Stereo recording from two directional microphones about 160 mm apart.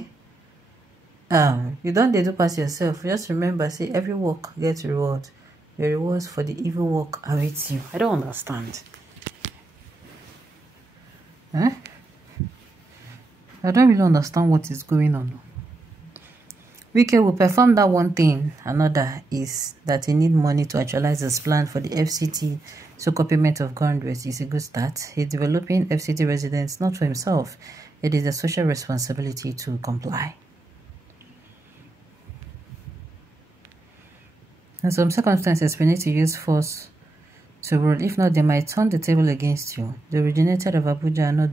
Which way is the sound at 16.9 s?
20° right (ahead or behind).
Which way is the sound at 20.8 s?
20° right (ahead or behind).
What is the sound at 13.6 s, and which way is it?
A woman's voice, 20° right (ahead or behind).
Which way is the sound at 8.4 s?
15° right (ahead or behind).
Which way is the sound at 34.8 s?
20° right (ahead or behind).